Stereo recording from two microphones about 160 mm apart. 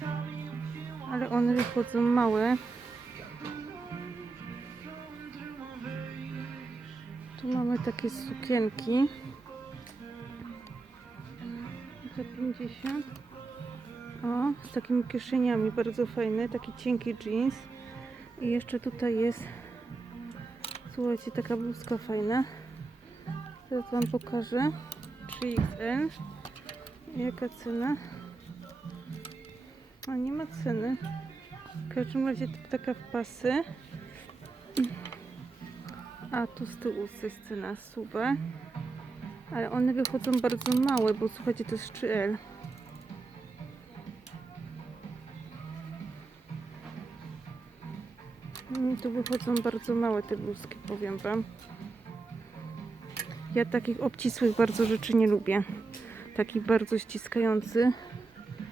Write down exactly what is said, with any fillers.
Ale one wychodzą małe. Tu mamy takie sukienki za pięćdziesiąt. O, z takimi kieszeniami, bardzo fajny, taki cienki jeans. I jeszcze tutaj jest, słuchajcie, taka bluzka fajna. Teraz wam pokażę. trzy X L. Jaka cena? A nie ma ceny. W każdym razie to taka w pasy. A tu z tyłu jest cena suba. Ale one wychodzą bardzo małe, bo słuchajcie, to jest trzy L. I tu wychodzą bardzo małe te bluzki, powiem wam. Ja takich obcisłych bardzo rzeczy nie lubię. Taki bardzo ściskający.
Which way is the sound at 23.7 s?
20° left (ahead or behind).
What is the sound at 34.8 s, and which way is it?
Music, 15° left (ahead or behind).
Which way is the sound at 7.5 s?
20° left (ahead or behind).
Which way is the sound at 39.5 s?
10° left (ahead or behind).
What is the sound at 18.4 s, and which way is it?
Speech, 10° left (ahead or behind).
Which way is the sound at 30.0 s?
20° left (ahead or behind).